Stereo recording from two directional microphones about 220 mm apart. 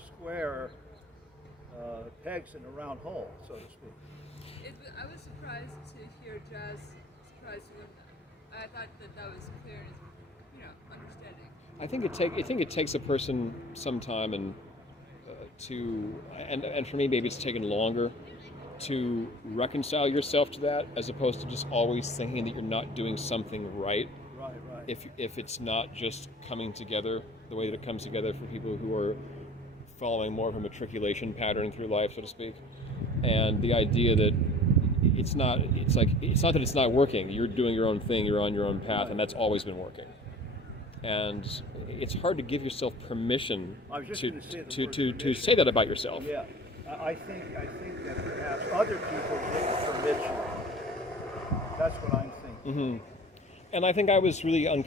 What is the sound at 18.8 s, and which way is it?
Speech, 30° left (ahead or behind).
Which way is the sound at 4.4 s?
25° left (ahead or behind).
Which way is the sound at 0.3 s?
5° right (ahead or behind).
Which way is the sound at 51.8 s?
5° right (ahead or behind).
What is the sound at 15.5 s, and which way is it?
Speech, 30° left (ahead or behind).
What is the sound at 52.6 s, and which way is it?
Speech, 35° left (ahead or behind).